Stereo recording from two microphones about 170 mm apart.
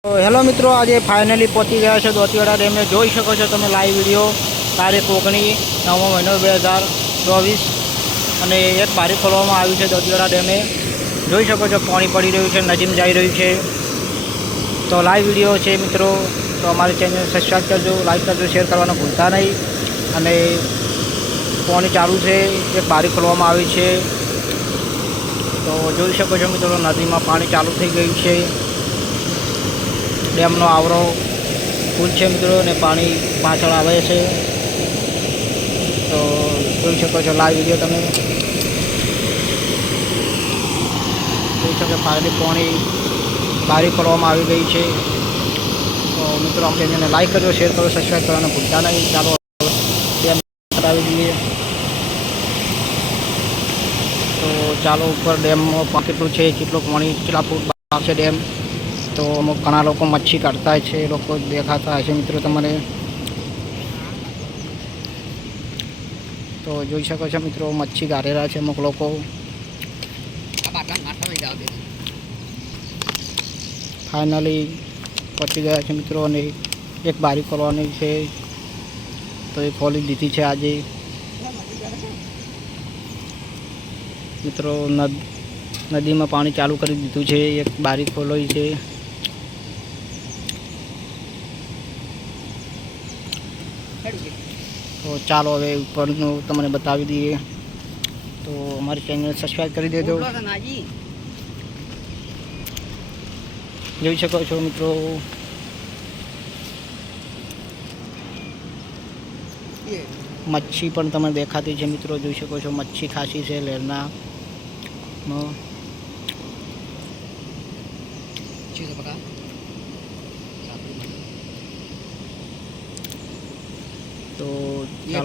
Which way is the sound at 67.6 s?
5° right (ahead or behind).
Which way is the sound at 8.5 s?
Centre (ahead or behind).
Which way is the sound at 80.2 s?
15° right (ahead or behind).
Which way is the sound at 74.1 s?
15° right (ahead or behind).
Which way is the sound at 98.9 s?
5° right (ahead or behind).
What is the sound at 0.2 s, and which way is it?
Speech, 15° left (ahead or behind).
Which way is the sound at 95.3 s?
15° right (ahead or behind).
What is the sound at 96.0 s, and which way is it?
Speech, 5° left (ahead or behind).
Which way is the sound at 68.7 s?
Centre (ahead or behind).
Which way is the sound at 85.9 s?
10° right (ahead or behind).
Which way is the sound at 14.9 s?
5° right (ahead or behind).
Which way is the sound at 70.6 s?
65° right (ahead or behind).